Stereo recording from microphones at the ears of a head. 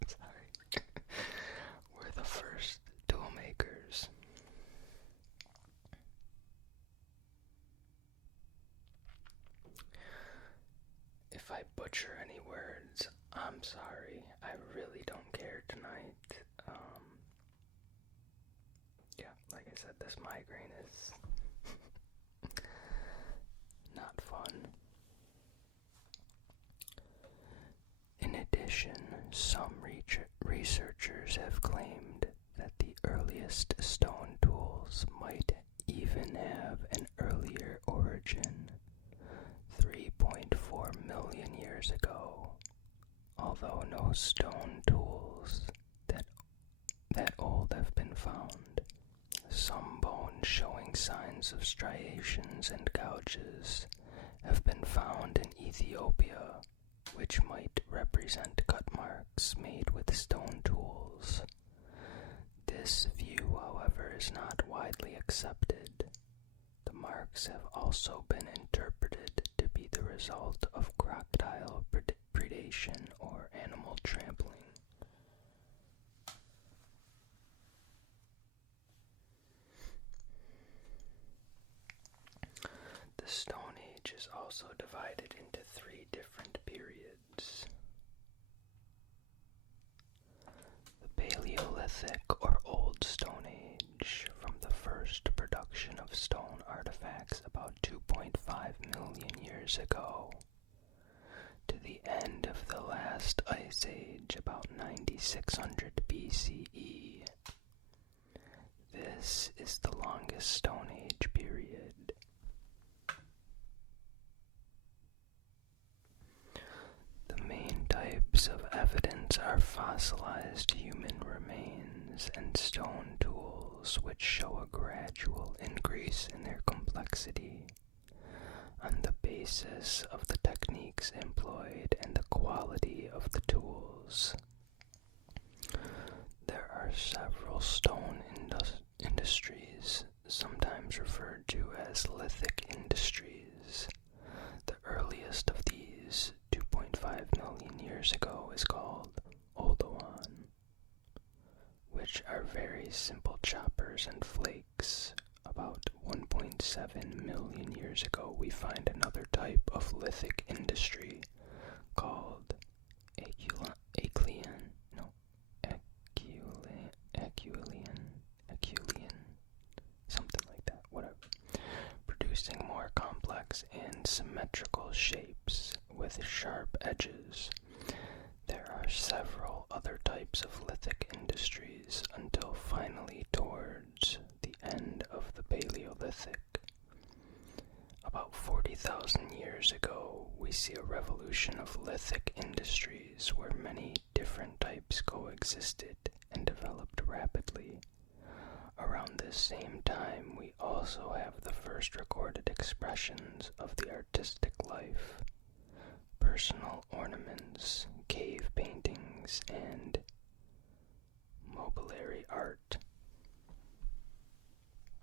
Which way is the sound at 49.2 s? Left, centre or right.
Left.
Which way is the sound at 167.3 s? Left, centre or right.
Right.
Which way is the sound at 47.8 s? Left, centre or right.
Left.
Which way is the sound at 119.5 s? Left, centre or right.
Right.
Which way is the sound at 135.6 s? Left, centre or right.
Right.